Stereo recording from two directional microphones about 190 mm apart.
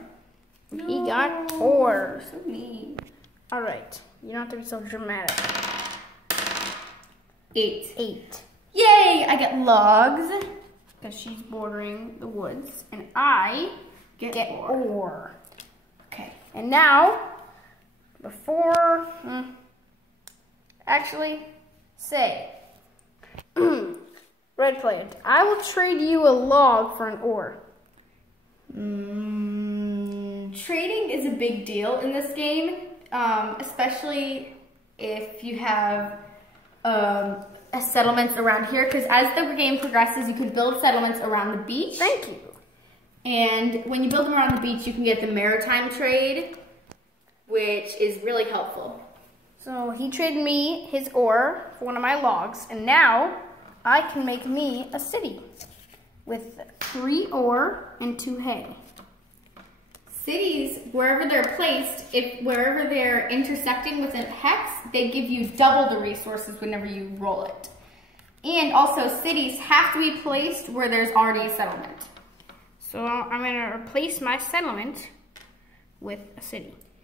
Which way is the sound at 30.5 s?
5° left (ahead or behind).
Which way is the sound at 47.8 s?
50° right (ahead or behind).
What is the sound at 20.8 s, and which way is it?
A woman's voice, 15° right (ahead or behind).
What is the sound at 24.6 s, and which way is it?
A woman's voice, 20° left (ahead or behind).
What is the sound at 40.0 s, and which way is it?
A woman's voice, 10° left (ahead or behind).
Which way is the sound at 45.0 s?
55° right (ahead or behind).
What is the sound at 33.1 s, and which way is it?
A woman's voice, centre (ahead or behind).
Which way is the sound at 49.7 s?
15° right (ahead or behind).